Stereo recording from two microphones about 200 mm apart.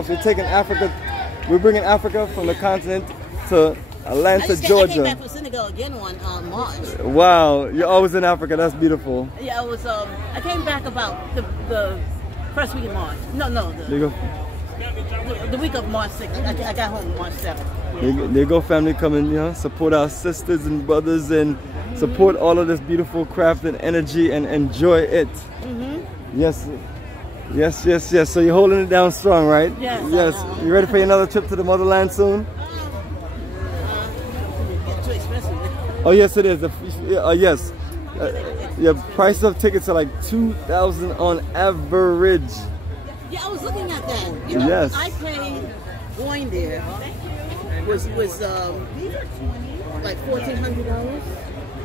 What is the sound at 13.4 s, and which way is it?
Speech, 10° right (ahead or behind).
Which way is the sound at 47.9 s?
55° right (ahead or behind).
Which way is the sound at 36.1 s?
25° right (ahead or behind).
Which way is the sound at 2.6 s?
5° left (ahead or behind).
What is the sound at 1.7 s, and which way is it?
Speech, 20° left (ahead or behind).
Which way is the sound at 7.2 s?
10° left (ahead or behind).